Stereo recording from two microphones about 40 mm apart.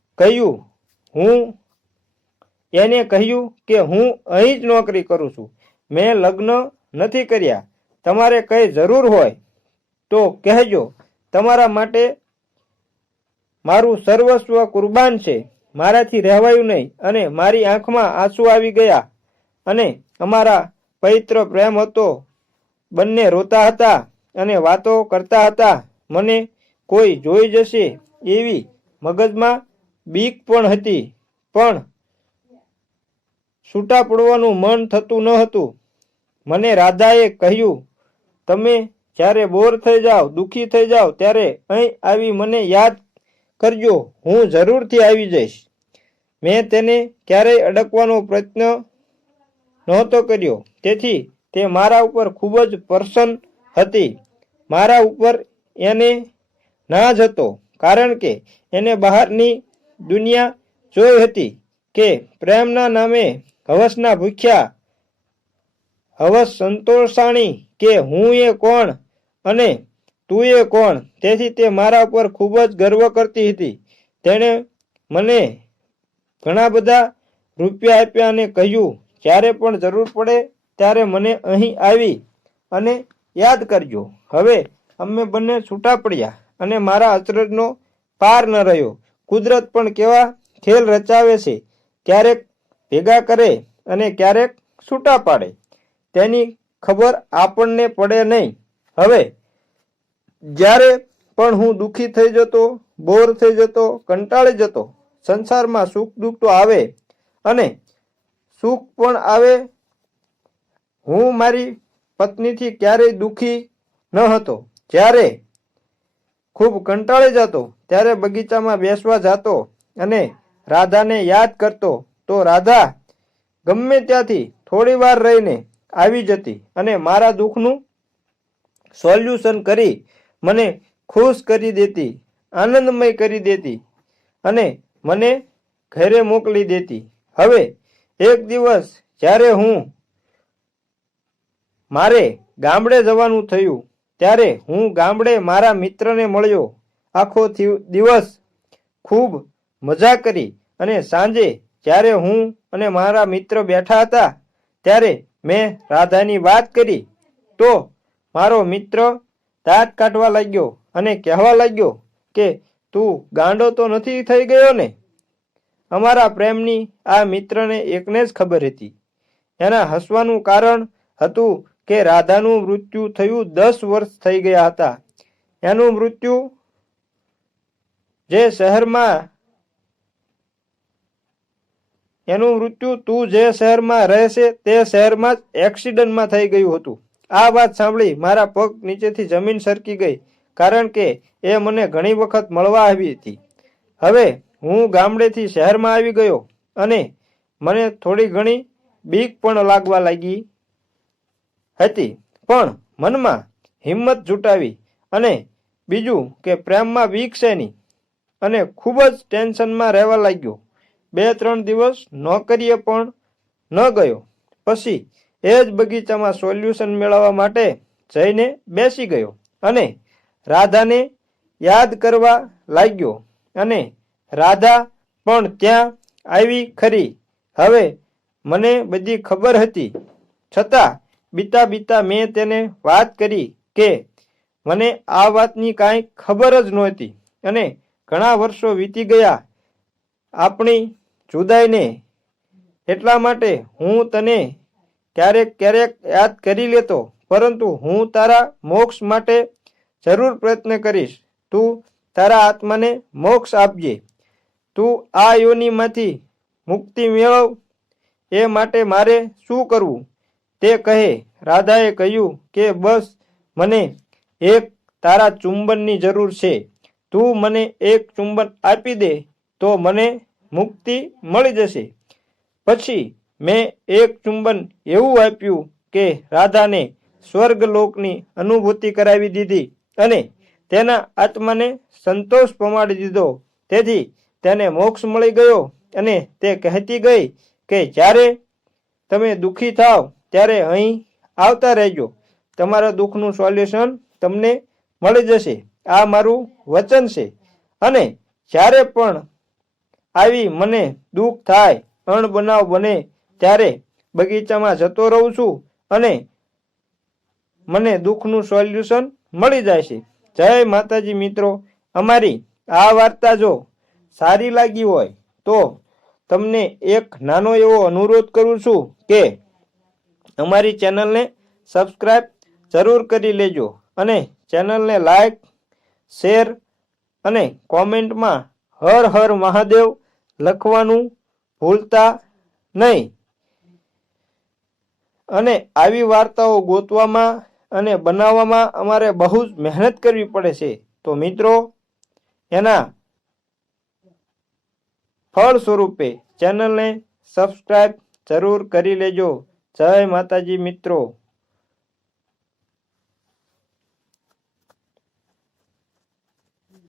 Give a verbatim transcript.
કહ્યું હું એને કહ્યું કે હું અહીં જ નોકરી કરું છું, મેં લગ્ન નથી કર્યા. તમારે કંઈ જરૂર હોય તો કહેજો, તમારા માટે મારું સર્વસ્વ કુરબાન છે. મારાથી રહેવાયું નહીં અને મારી આંખમાં આંસુ આવી ગયા અને અમારા પવિત્ર પ્રેમ હતો. બંને રોતા હતા અને વાતો કરતા હતા. મને કોઈ જોઈ જશે એવી મગજમાં બીક પણ હતી, પણ છૂટા પડવાનું મન થતું ન હતું. મને રાધાએ કહ્યું, તમે જ્યારે બોર થઈ જાઓ, દુઃખી થઈ જાઓ ત્યારે અહીં આવી મને યાદ કરજો, હું જરૂરથી આવી જઈશ. મેં તેને ક્યારેય અડકવાનો પ્રયત્ન નહોતો કર્યો, તેથી તે મારા ઉપર ખૂબ જ પ્રસન્ન હતી. મારા ઉપર એને નાજ હતો, કારણ કે એને બહારની દુનિયા જોઈ હતી કે પ્રેમના નામે હવસના ભૂખ્યા હવસ સંતોષાણી કે હું એ કોણ અને તું એ કોણ. તેથી તે મારા ઉપર ખૂબ જ ગર્વ કરતી હતી. તેણે મને ઘણા બધા રૂપિયા આપ્યા અને કહ્યું, જ્યારે પણ જરૂર પડે ત્યારે મને અહીં આવી અને યાદ કરજો. હવે અમે બંને છૂટા પડ્યા અને મારા અચરજનો પાર ન રહ્યો. કુદરત પણ કેવા ખેલ રચાવે છે, ક્યારેક ભેગા કરે અને ક્યારેક છૂટા પાડે, તેની ખબર આપણને પડે નહીં. હવે જ્યારે પણ હું દુઃખી થઈ જતો, બોર થઈ જતો, કંટાળી જતો, સંસારમાં સુખ દુઃખ તો આવે અને સુખ પણ આવે. હું મારી પત્નીથી ક્યારેય દુઃખી ન હતો. જ્યારે ખૂબ કંટાળી જતો ત્યારે બગીચામાં બેસવા જતો અને રાધાને યાદ કરતો, તો રાધા ગમે ત્યાંથી થોડી વાર રહીને આવી જતી અને મારા દુઃખનું સોલ્યુશન કરી મને ખુશ કરી દેતી, આનંદમય કરી દેતી અને મને ઘરે મોકલી દેતી. હવે એક દિવસ જ્યારે હું મારે ગામડે જવાનું થયું ત્યારે હું ગામડે મારા મિત્રને મળ્યો. આખો દિવસ ખૂબ મજા કરી અને સાંજે જ્યારે હું અને મારા મિત્ર બેઠા હતા ત્યારે મેં રાધાની વાત કરી તો મારો મિત્ર દાંત કાઢવા લાગ્યો અને કહેવા લાગ્યો કે તું ગાંડો તો નથી થઈ ગયો ને. અમારા પ્રેમની આ મિત્રને એકને જ ખબર હતી. એના હસવાનું કારણ હતું કે રાધાનું મૃત્યુ થયું દસ વર્ષ થઈ ગયા હતા. એનું મૃત્યુ જે શહેરમાં એનું મૃત્યુ તું જે શહેરમાં રહે છે તે શહેરમાં જ એક્સિડન્ટમાં થઈ ગયું હતું. આ વાત સાંભળી મારા પગ નીચેથી જમીન સરકી ગઈ, કારણ કે એ મને ઘણી વખત મળવા આવી હતી. હવે હું ગામડેથી શહેરમાં આવી ગયો અને મને થોડી ઘણી બીક પણ લાગવા લાગી હતી, પણ મનમાં હિંમત જુટાવી અને બીજું કે પ્રેમમાં બીક છે નહીં અને ખૂબ જ ટેન્શનમાં રહેવા લાગ્યો. બે ત્રણ દિવસ નોકરીએ પણ ન ગયો. પછી એ જ બગીચામાં સોલ્યુશન મેળવવા માટે જઈને બેસી ગયો અને રાધાને યાદ કરવા લાગ્યો અને રાધા પણ ત્યાં આવી ખરી. હવે મને બધી ખબર હતી, છતાં બીતા બીતા મેં તેને વાત કરી કે મને આ વાતની કાંઈ ખબર જ નહોતી અને ઘણા વર્ષો વીતી ગયા આપણી જુદાઈને, એટલા માટે હું તને ક્યારેક ક્યારેક યાદ કરી લેતો, પરંતુ હું તારા મોક્ષ માટે જરૂર પ્રયત્ન કરીશ. તું તારા આત્માને મોક્ષ આપજે. તું આ યોનિમાંથી મુક્તિ મેળવ, એ માટે મારે શું કરવું તે કહે. રાધાએ કહ્યું કે બસ મને એક તારા ચુંબનની જરૂર છે. તું મને એક ચુંબન આપી દે તો મને મુક્તિ મળી જશે. પછી મેં એક ચુંબન એવું આપ્યું કે રાધાને સ્વર્ગલોકની અનુભૂતિ કરાવી દીધી અને તેના આત્માને સંતોષ પમાડી દીધો. તેથી તેને મોક્ષ મળી ગયો અને તે કહેતી ગઈ કે જ્યારે તમે દુઃખી થાવ ત્યારે અહીં આવતા રહેજો, તમારા દુઃખનું સોલ્યુશન તમને મળી જશે. આ મારું વચન છે. અને જ્યારે પણ આવી મને દુઃખ થાય, અણબનાવ બને, ત્યારે બગીચામાં જતો રહું છું અને મને દુઃખનું સોલ્યુશન મળી જાય છે. જય માતાજી. મિત્રો, અમારી આ વાર્તા જો સારી લાગી હોય તો તમને એક નાનો એવો અનુરોધ કરું છું કે અમારી ચેનલને સબસ્ક્રાઈબ જરૂર કરી લેજો અને ચેનલને લાઈક, શેર અને કોમેન્ટમાં હર હર મહાદેવ લખવાનું ભૂલતા નહીં. અને આવી વાર્તાઓ ગોતવામાં અને બનાવવામાં અમારે બહુ જ મહેનત કરવી પડે છે. તો મિત્રો, એના ફળ સ્વરૂપે ચેનલને સબસ્ક્રાઈબ જરૂર કરી લેજો. જય માતાજી મિત્રો.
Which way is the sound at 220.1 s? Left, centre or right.
Centre.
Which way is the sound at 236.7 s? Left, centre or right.
Centre.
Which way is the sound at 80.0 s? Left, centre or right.
Left.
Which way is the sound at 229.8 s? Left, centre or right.
Centre.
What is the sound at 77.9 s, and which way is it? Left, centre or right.
A man's voice, left.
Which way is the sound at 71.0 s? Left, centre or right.
Centre.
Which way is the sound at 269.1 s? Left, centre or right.
Centre.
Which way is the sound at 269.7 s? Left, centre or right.
Centre.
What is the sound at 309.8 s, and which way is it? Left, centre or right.
A man's voice, centre.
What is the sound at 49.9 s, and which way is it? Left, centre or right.
Speech, centre.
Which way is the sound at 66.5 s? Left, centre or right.
Left.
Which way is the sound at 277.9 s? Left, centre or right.
Centre.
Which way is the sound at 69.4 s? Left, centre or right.
Left.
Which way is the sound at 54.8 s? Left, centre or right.
Left.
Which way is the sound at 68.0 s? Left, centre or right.
Left.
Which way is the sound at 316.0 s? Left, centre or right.
Left.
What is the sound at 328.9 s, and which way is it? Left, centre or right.
A man's voice, left.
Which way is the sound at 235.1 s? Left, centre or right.
Left.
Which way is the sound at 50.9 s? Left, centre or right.
Left.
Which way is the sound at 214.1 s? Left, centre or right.
Centre.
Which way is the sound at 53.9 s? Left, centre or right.
Left.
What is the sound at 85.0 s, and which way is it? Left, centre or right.
Speech, left.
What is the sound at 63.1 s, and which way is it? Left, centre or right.
Speech, left.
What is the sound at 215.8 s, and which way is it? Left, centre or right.
Speech, centre.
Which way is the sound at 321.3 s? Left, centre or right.
Centre.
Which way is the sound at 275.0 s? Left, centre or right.
Left.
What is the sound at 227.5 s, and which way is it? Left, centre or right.
Speech, centre.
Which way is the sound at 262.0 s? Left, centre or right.
Centre.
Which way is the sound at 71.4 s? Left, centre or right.
Left.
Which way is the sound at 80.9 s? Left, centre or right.
Left.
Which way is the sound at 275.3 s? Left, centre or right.
Centre.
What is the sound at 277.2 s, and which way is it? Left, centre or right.
A man's voice, centre.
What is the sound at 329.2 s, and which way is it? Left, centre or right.
A man's voice, centre.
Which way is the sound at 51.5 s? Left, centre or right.
Left.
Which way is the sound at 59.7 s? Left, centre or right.
Centre.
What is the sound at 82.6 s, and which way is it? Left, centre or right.
Speech, centre.